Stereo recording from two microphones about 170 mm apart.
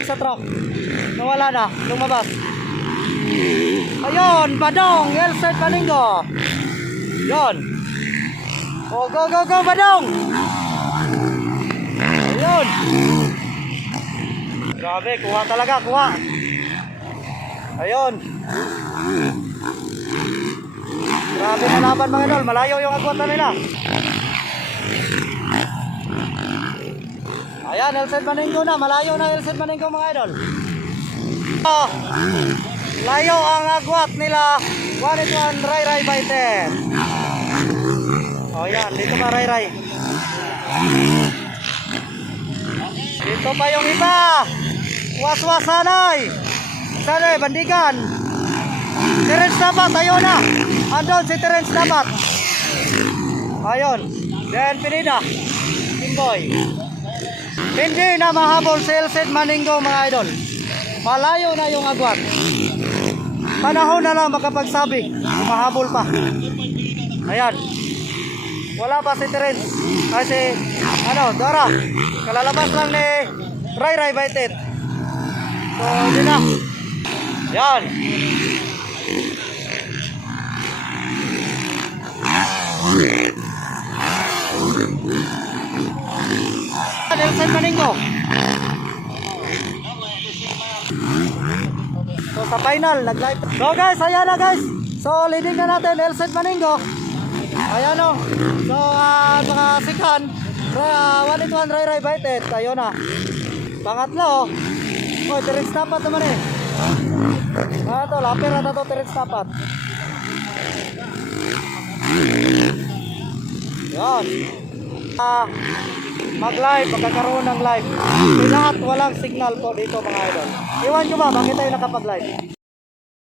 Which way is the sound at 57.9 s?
15° left (ahead or behind).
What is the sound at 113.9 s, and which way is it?
Speech, 20° left (ahead or behind).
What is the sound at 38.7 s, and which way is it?
Speech, 45° right (ahead or behind).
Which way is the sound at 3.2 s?
50° left (ahead or behind).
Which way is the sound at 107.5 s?
10° left (ahead or behind).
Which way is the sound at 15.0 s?
15° left (ahead or behind).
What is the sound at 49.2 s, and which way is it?
Speech, 15° left (ahead or behind).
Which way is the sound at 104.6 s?
30° left (ahead or behind).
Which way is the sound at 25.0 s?
65° left (ahead or behind).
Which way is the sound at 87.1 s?
5° left (ahead or behind).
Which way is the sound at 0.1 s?
35° left (ahead or behind).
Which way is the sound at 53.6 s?
15° left (ahead or behind).